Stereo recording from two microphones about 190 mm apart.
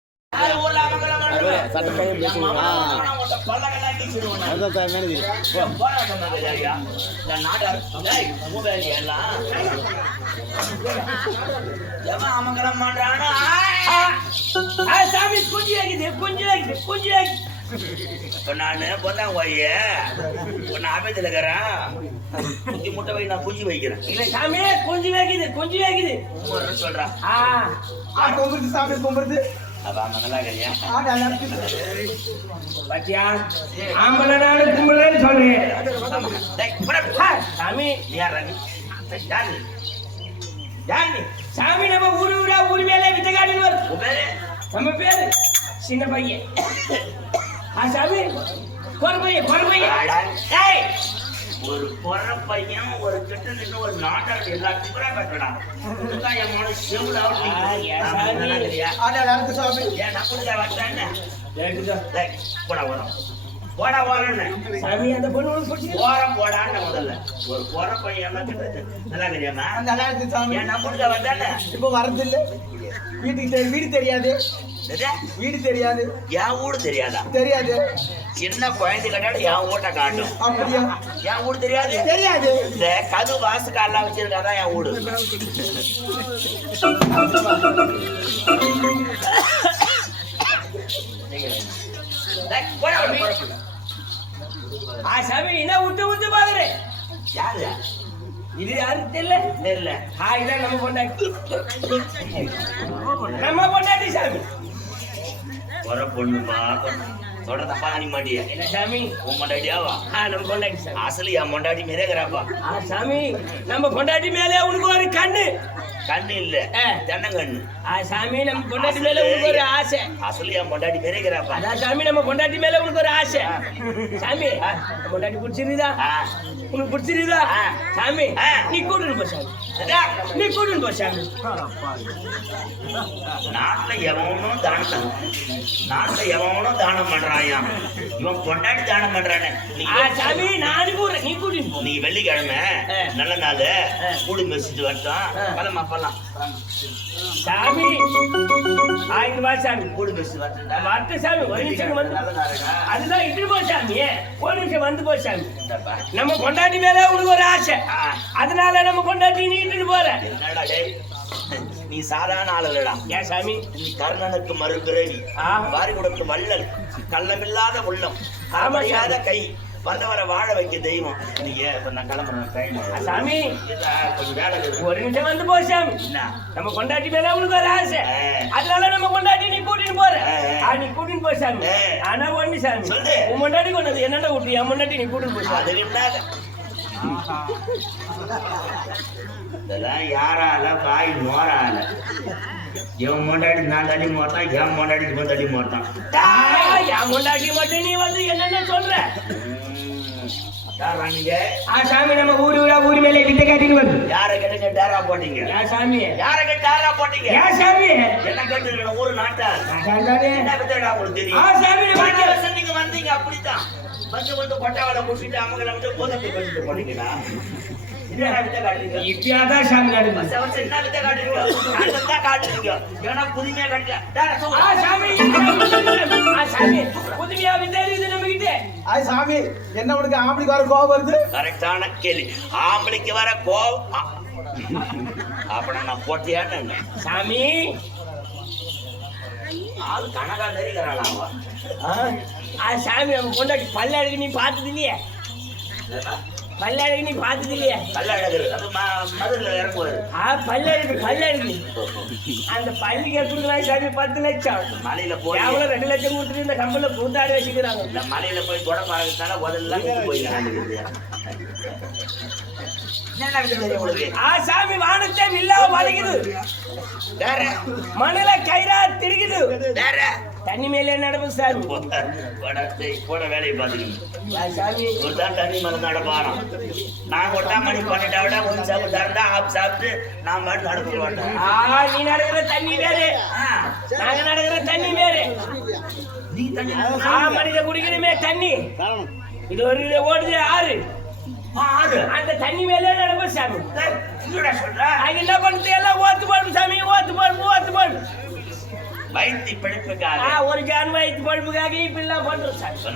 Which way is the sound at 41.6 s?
20° left (ahead or behind).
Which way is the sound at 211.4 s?
60° left (ahead or behind).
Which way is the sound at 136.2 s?
5° right (ahead or behind).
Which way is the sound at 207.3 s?
60° left (ahead or behind).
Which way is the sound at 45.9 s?
20° left (ahead or behind).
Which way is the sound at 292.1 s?
10° left (ahead or behind).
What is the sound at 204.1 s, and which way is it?
Speech, 10° left (ahead or behind).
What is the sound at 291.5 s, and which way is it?
A man's voice, 10° right (ahead or behind).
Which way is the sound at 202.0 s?
60° left (ahead or behind).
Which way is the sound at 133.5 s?
5° right (ahead or behind).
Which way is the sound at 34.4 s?
60° left (ahead or behind).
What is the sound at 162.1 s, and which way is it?
Speech, 15° left (ahead or behind).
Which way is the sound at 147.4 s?
10° left (ahead or behind).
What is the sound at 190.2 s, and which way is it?
A man's voice, 65° left (ahead or behind).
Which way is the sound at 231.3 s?
Centre (ahead or behind).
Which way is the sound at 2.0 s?
30° right (ahead or behind).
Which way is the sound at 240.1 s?
Centre (ahead or behind).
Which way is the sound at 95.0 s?
15° left (ahead or behind).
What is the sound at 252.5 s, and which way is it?
Speech, 10° left (ahead or behind).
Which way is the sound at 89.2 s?
25° left (ahead or behind).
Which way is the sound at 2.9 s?
30° right (ahead or behind).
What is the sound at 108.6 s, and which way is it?
A man's voice, 10° left (ahead or behind).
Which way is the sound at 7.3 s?
25° right (ahead or behind).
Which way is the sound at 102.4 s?
15° left (ahead or behind).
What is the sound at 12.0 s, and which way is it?
Music, 25° right (ahead or behind).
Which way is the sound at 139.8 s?
5° left (ahead or behind).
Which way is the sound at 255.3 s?
10° left (ahead or behind).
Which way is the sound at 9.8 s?
65° right (ahead or behind).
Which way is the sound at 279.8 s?
10° right (ahead or behind).